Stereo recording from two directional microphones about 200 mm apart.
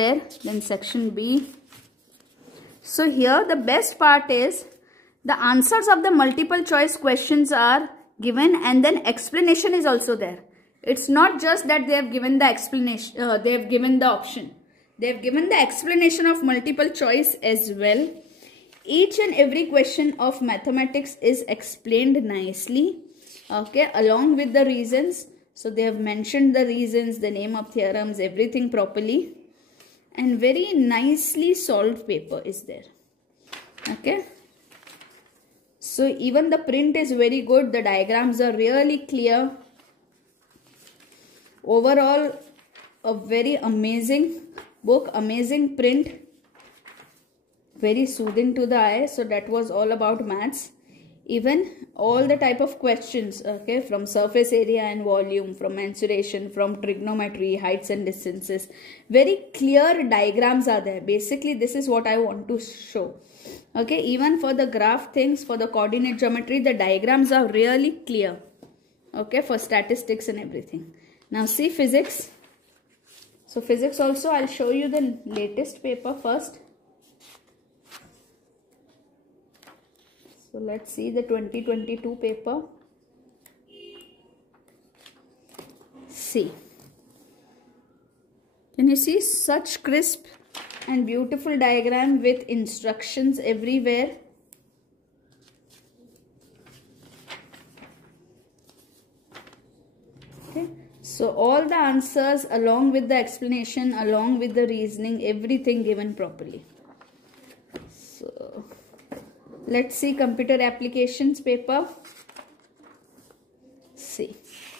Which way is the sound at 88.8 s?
45° left (ahead or behind).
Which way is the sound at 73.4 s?
40° left (ahead or behind).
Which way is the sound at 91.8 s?
55° left (ahead or behind).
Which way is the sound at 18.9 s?
55° left (ahead or behind).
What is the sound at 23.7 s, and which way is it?
A woman's voice, 55° left (ahead or behind).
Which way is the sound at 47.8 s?
55° left (ahead or behind).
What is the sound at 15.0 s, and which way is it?
A woman's voice, 45° left (ahead or behind).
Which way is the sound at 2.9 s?
15° left (ahead or behind).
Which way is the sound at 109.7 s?
50° left (ahead or behind).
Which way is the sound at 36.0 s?
55° left (ahead or behind).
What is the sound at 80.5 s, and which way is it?
A woman's voice, 45° left (ahead or behind).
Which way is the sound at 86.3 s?
60° left (ahead or behind).